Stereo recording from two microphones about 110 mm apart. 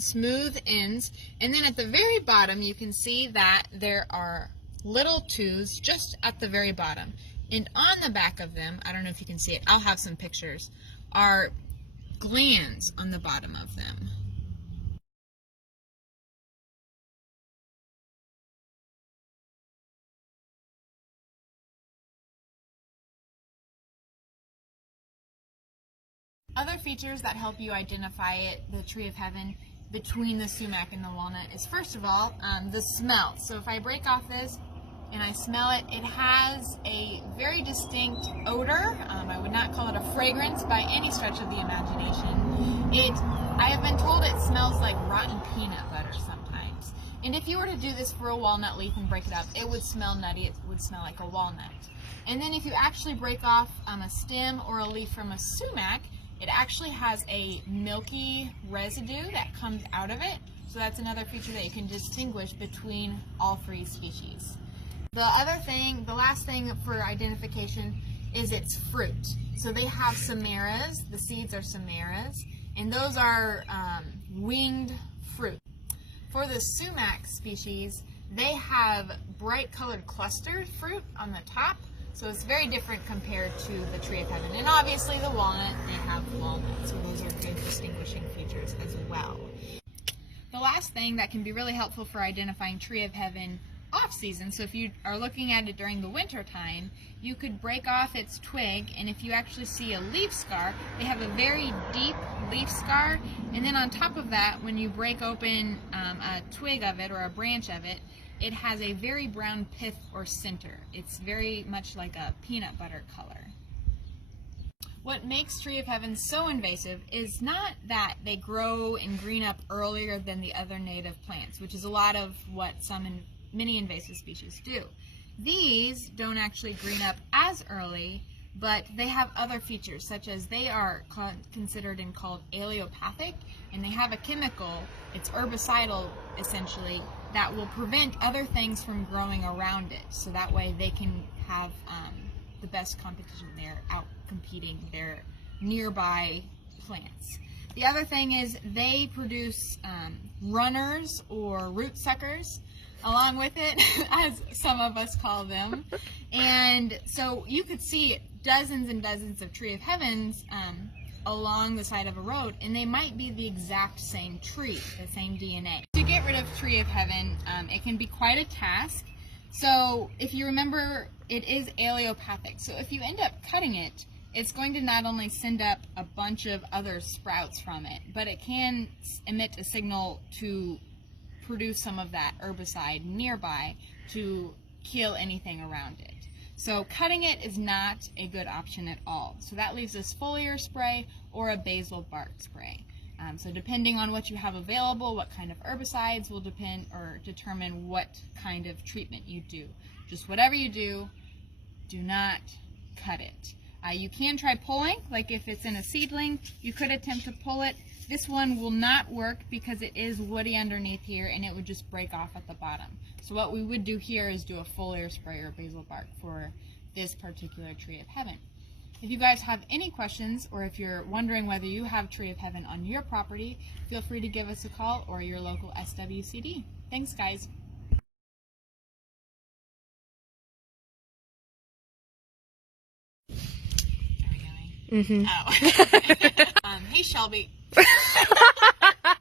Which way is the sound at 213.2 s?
45° left (ahead or behind).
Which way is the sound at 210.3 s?
40° left (ahead or behind).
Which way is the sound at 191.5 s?
40° left (ahead or behind).